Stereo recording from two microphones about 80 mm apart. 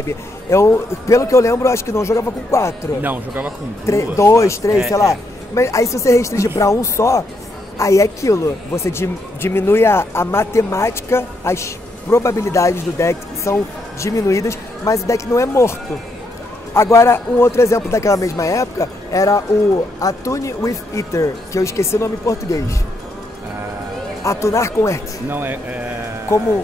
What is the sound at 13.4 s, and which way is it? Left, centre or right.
A man's voice, left.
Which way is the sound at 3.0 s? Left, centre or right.
Right.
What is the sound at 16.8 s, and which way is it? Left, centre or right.
A man's voice, left.